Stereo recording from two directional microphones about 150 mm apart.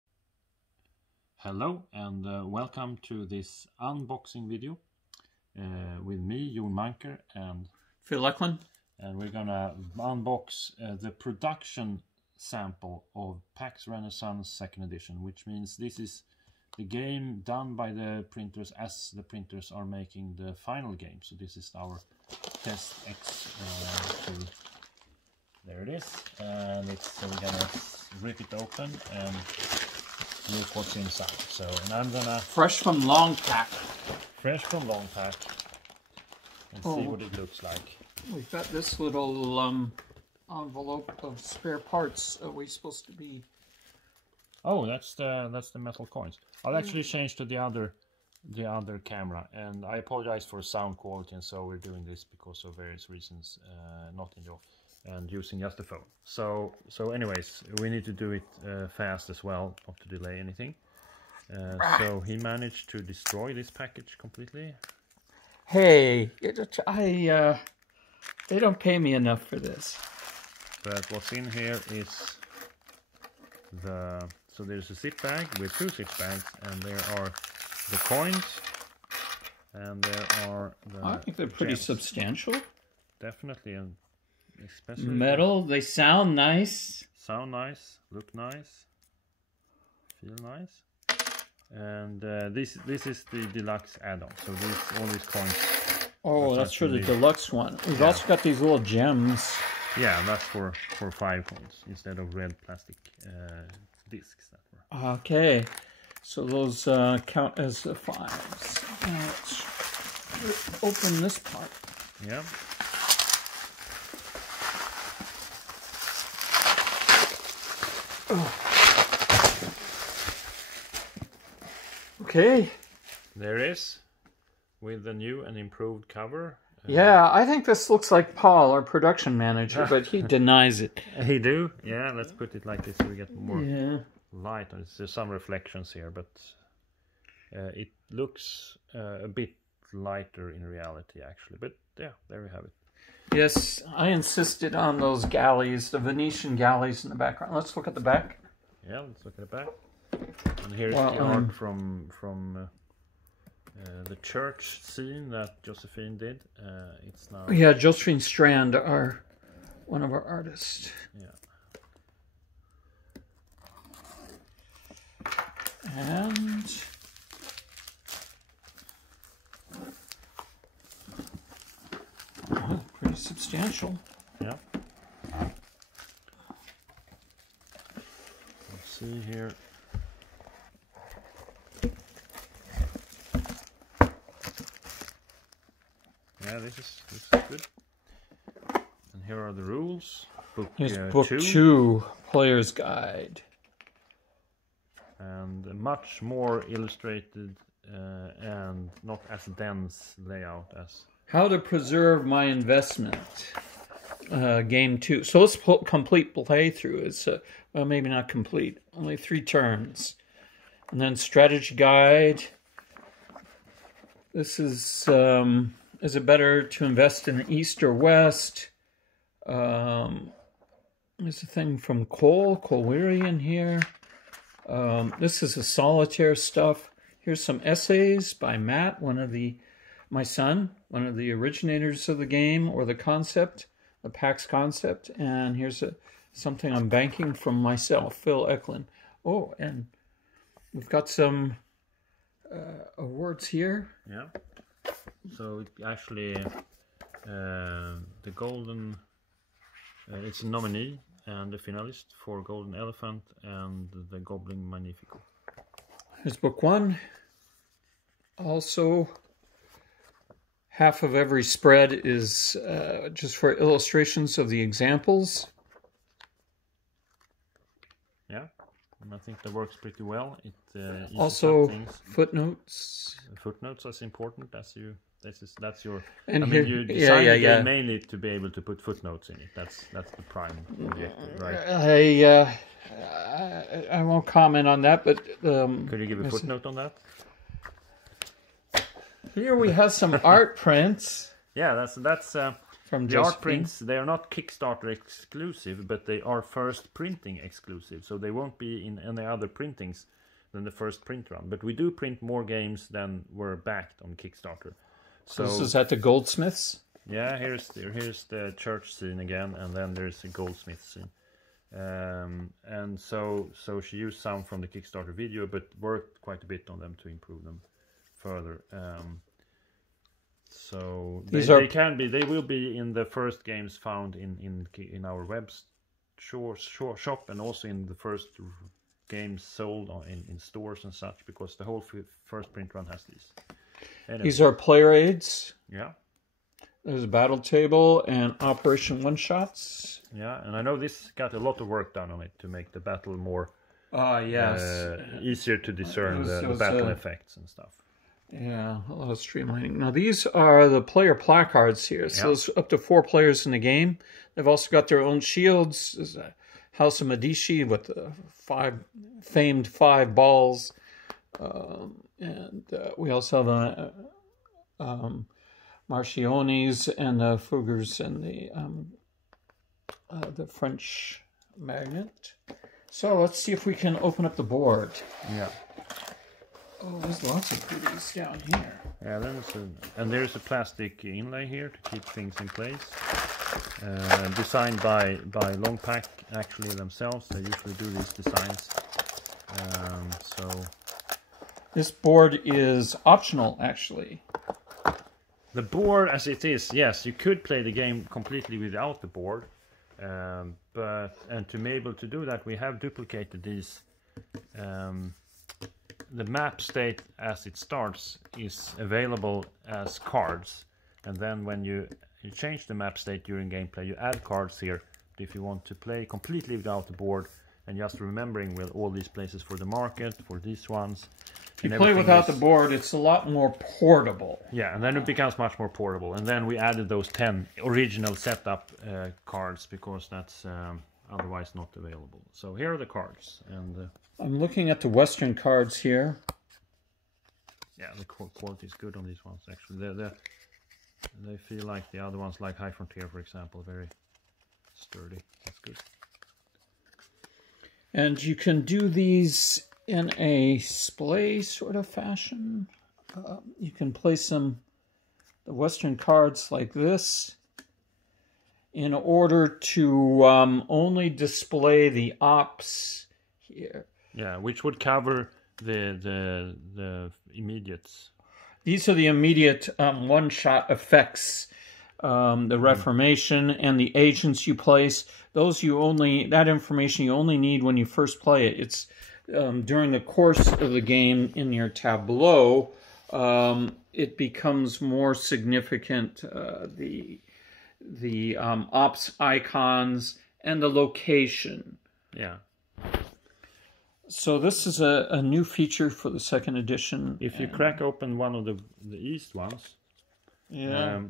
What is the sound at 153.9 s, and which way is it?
Speech, 25° right (ahead or behind).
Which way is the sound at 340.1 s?
25° right (ahead or behind).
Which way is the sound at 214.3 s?
75° left (ahead or behind).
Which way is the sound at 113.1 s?
30° right (ahead or behind).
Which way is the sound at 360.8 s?
65° left (ahead or behind).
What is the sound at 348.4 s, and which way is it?
Speech, 90° left.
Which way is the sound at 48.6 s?
35° right (ahead or behind).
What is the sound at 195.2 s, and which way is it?
Speech, 20° right (ahead or behind).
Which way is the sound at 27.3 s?
30° left (ahead or behind).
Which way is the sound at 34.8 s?
40° right (ahead or behind).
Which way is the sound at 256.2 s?
90° left.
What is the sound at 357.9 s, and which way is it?
Speech, 60° left (ahead or behind).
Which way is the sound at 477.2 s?
50° left (ahead or behind).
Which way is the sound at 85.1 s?
65° left (ahead or behind).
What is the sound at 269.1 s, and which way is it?
Speech, 25° right (ahead or behind).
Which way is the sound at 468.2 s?
65° left (ahead or behind).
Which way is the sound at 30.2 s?
30° left (ahead or behind).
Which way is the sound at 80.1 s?
25° right (ahead or behind).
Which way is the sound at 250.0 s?
30° right (ahead or behind).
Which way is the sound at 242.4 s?
90° left.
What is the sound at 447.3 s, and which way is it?
Speech, 55° left (ahead or behind).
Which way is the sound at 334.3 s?
50° left (ahead or behind).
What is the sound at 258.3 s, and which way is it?
Speech, 90° left.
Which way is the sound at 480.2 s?
45° left (ahead or behind).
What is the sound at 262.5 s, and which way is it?
Speech, 90° left.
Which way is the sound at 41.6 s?
25° left (ahead or behind).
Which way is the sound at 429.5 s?
Centre (ahead or behind).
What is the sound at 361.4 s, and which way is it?
Speech, 65° left (ahead or behind).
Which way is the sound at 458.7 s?
45° left (ahead or behind).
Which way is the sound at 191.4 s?
45° left (ahead or behind).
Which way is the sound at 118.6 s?
35° right (ahead or behind).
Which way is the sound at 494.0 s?
55° left (ahead or behind).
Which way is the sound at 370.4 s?
45° left (ahead or behind).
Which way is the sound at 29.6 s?
15° left (ahead or behind).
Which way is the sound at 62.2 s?
20° right (ahead or behind).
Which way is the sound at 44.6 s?
45° right (ahead or behind).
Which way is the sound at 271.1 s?
90° left.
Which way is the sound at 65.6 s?
30° left (ahead or behind).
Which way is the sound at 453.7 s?
50° left (ahead or behind).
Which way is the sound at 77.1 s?
25° right (ahead or behind).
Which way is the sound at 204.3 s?
70° left (ahead or behind).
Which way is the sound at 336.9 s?
55° left (ahead or behind).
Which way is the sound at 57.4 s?
35° right (ahead or behind).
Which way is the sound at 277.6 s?
25° right (ahead or behind).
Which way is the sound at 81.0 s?
60° left (ahead or behind).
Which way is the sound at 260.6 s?
90° left.